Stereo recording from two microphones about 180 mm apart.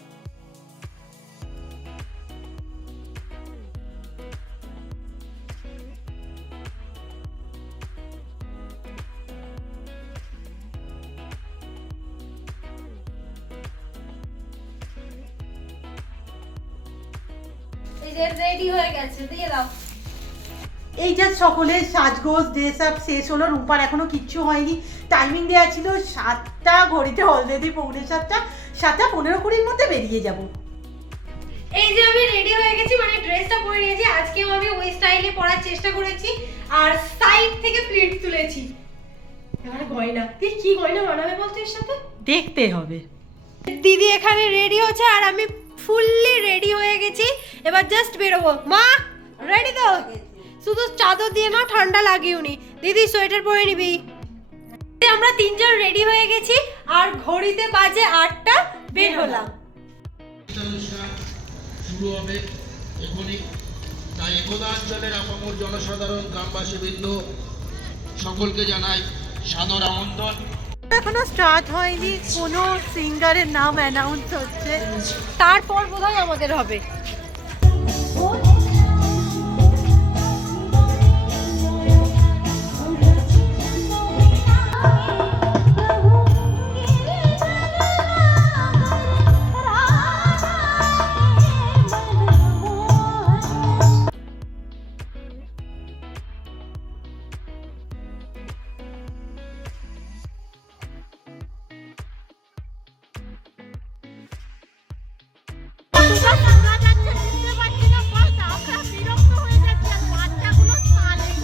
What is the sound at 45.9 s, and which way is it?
Speech, 10° left (ahead or behind).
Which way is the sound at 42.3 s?
5° right (ahead or behind).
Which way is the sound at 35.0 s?
20° left (ahead or behind).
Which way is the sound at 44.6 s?
5° left (ahead or behind).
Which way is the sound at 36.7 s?
20° left (ahead or behind).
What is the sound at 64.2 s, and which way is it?
A woman's voice, 5° right (ahead or behind).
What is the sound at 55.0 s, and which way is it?
A woman's voice, 5° right (ahead or behind).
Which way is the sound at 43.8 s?
5° left (ahead or behind).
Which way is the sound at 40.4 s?
15° left (ahead or behind).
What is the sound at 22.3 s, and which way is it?
A child's voice, 20° left (ahead or behind).